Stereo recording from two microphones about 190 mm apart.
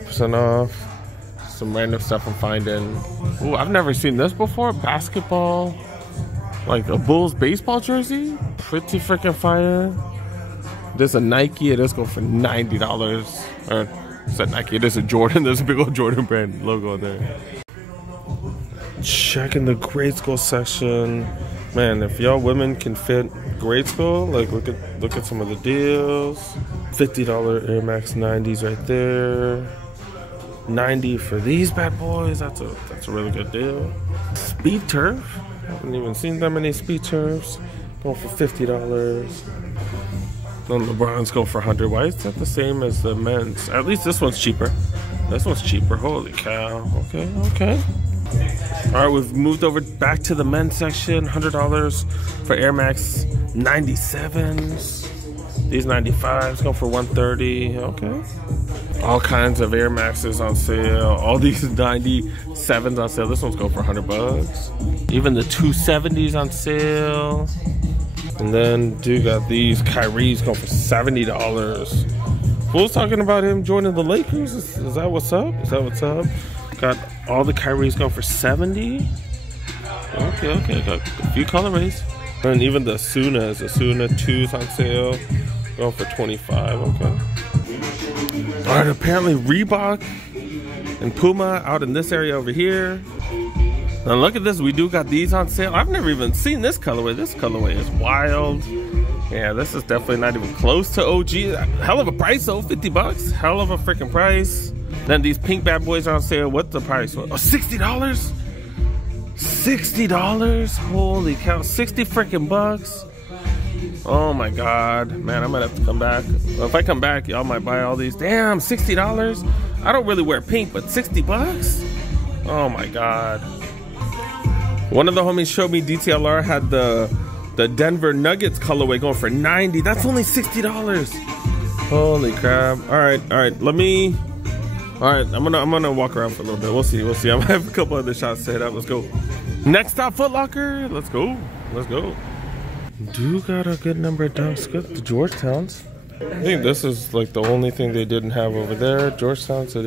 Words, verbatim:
percent off. Some random stuff I'm finding. Ooh, I've never seen this before. Basketball. Like a Bulls baseball jersey. Pretty freaking fire. There's a Nike. It does go for ninety dollars. Or it's a Nike. It is a Jordan. There's a big old Jordan brand logo there. Checking the grade school section. Man, if y'all women can fit grade school, like look at look at some of the deals. fifty dollar Air Max nineties right there. ninety for these bad boys. That's a that's a really good deal. Speed Turf. I haven't even seen that many Speed Turfs. Going for fifty dollars. Then LeBron's going for one hundred. Why is that the same as the men's? At least this one's cheaper. This one's cheaper. Holy cow. Okay, okay. All right, we've moved over back to the men's section. one hundred dollars for Air Max ninety-sevens. These ninety-fives go for one thirty. Okay. All kinds of Air Maxes on sale. All these ninety-sevens on sale. This one's going for one hundred bucks. Even the two seventies on sale. And then, dude, got these Kyrie's going for seventy dollars. Fool's talking about him joining the Lakers. Is, is that what's up? Is that what's up? Got all the Kyrie's going for seventy. Okay, okay. Got a few colorways. And even the Asunas. Asuna twos on sale. Going for twenty-five. Okay. Alright, apparently Reebok and Puma out in this area over here. Now look at this, we do got these on sale. I've never even seen this colorway. This colorway is wild. Yeah, this is definitely not even close to O G. Hell of a price though, fifty bucks. Hell of a freaking price. Then these pink bad boys are on sale. What's the price? Oh, sixty dollars? sixty dollars? Holy cow, sixty freaking bucks. Oh my god, man, I might have to come back. Well, if I come back, y'all might buy all these. Damn, sixty dollars? I don't really wear pink, but sixty bucks? Oh my god. One of the homies showed me D T L R had the the Denver Nuggets colorway going for ninety. That's only sixty dollars. Holy crap. All right, all right, let me, all right, I'm gonna, I'm gonna walk around for a little bit. We'll see, we'll see. I might have a couple other shots set up. Let's go. Next stop, Foot Locker. Let's go, let's go. Do got a good number of dunks. Good, the Georgetowns. I think this is like the only thing they didn't have over there. Georgetowns.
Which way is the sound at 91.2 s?
10° right (ahead or behind).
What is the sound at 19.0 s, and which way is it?
Speech, centre (ahead or behind).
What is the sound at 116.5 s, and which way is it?
Speech, centre (ahead or behind).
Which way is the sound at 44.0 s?
Centre (ahead or behind).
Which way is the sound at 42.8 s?
20° right (ahead or behind).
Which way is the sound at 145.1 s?
15° left (ahead or behind).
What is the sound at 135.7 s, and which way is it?
Speech, centre (ahead or behind).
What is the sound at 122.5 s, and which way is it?
Speech, 10° right (ahead or behind).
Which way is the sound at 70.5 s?
10° right (ahead or behind).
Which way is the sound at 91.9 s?
Centre (ahead or behind).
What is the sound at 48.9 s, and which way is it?
Speech, 15° right (ahead or behind).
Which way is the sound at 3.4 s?
5° left (ahead or behind).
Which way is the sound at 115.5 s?
30° left (ahead or behind).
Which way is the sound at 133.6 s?
10° right (ahead or behind).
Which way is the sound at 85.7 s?
5° right (ahead or behind).